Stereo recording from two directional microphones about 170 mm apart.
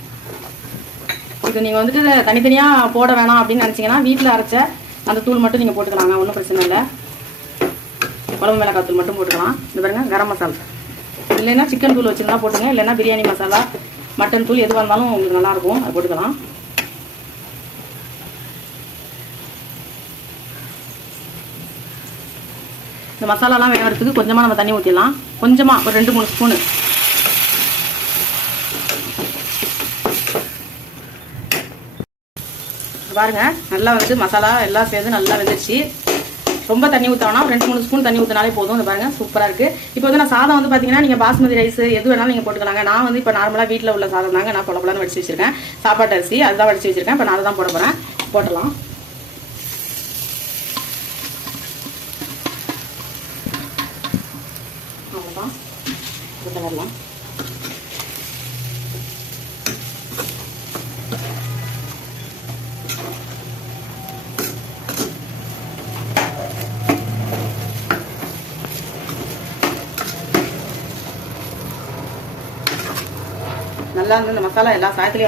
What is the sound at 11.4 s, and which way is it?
Speech, 30° right (ahead or behind).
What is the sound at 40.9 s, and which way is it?
Speech, 20° right (ahead or behind).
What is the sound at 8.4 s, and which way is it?
Speech, 30° right (ahead or behind).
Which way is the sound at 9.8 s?
20° right (ahead or behind).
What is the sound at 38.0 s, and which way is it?
Speech, 25° right (ahead or behind).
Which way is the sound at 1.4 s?
30° right (ahead or behind).